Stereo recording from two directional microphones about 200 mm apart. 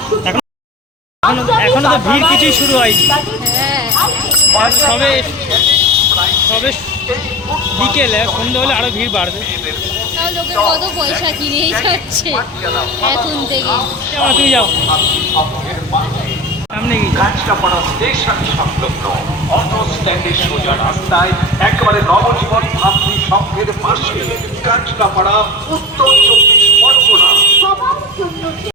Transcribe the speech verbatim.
এখনো তো ভিড় কিছুই শুরু হয়নি, সবে সবে বিকেলে, সন্ধ্যে হলে আরো ভিড় বাড়বে। লোকে কত পয়সা কিনেই যাচ্ছে এখন থেকে। তুমি যাও সামনে গিয়ে কাঁচরাপাড়া স্টেশন সংলগ্ন অটো স্ট্যান্ডের সোজা রাস্তায় একেবারে নবজীবন ভাতৃ সংঘের পাশে কাঁচরাপাড়া, উত্তর চব্বিশ পরগনা।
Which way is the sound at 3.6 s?
20° right (ahead or behind).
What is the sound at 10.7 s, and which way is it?
Speech, 25° right (ahead or behind).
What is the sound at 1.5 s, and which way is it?
Speech, 5° left (ahead or behind).